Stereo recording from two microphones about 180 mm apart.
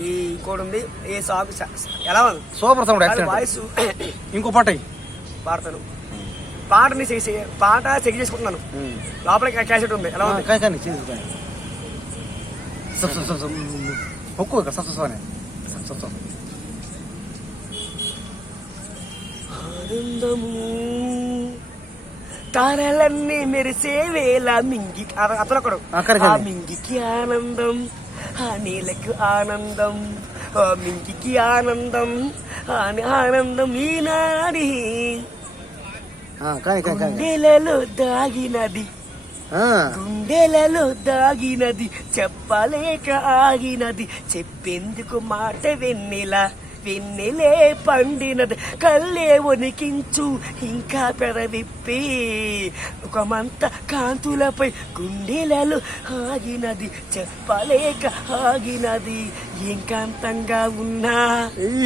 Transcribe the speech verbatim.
ఇంకోటి ఉంది ఏ సాగు ఎలా ఉంది సూపర్ సౌండ్ వాయిస్. ఇంకో పాట పాడతాను. పాటని పాట చెక్ చేసుకుంటున్నాను. లోపల క్యాసెట్ ఉంది. ఎలా ఉంది? ఆనందము తారలన్నీ మెరిసే వేళ మింగి అతనొకడు ఆ మింగికి ఆనందం, ఆ నీళ్ళకి ఆనందం, ఆ మింగికి ఆనందం, ఆనందం ఈనాడి గుండెలలో దాగినది, గుండెలలో దాగినది చెప్పలేక ఆగినది, చెప్పేందుకు మాట వెన్నెల వెన్నెలే పండినది, కళ్ళే వణికించు ఇంకా పెదవిప్పి ఒక మంత కాంతులపై గుండెలలో ఆగినది చెప్పలేక ఆగినది, ఇంకాంతంగా ఉన్నా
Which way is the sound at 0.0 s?
Centre (ahead or behind).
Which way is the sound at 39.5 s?
20° right (ahead or behind).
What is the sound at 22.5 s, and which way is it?
Speech, 5° right (ahead or behind).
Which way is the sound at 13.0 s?
10° right (ahead or behind).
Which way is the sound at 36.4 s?
20° right (ahead or behind).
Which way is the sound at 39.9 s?
Centre (ahead or behind).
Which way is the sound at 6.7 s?
5° right (ahead or behind).